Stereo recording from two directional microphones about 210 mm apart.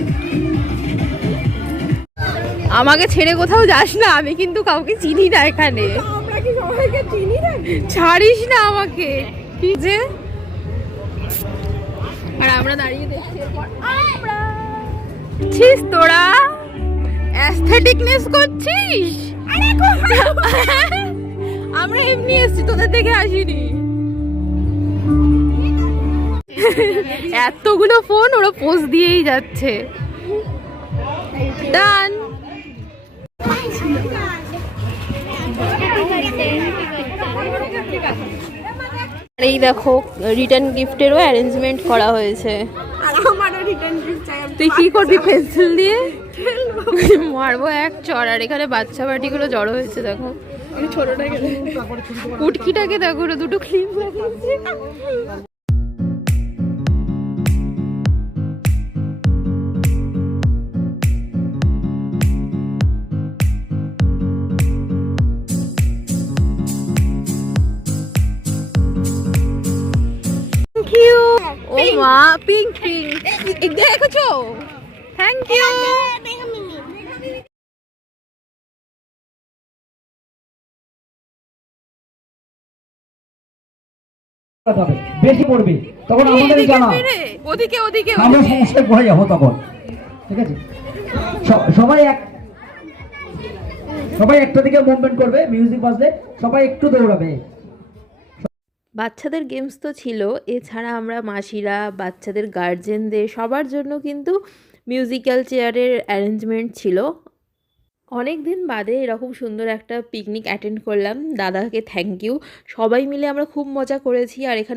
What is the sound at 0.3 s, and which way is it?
Music, 35° left (ahead or behind).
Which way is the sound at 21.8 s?
30° left (ahead or behind).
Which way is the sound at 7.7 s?
10° left (ahead or behind).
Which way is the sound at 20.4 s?
5° right (ahead or behind).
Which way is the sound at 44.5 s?
5° left (ahead or behind).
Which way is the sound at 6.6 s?
25° right (ahead or behind).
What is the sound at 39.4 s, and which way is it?
Speech, 5° left (ahead or behind).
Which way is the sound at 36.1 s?
35° left (ahead or behind).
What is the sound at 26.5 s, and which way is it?
Speech, 15° left (ahead or behind).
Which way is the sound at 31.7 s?
10° left (ahead or behind).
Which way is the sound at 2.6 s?
5° left (ahead or behind).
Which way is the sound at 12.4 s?
55° left (ahead or behind).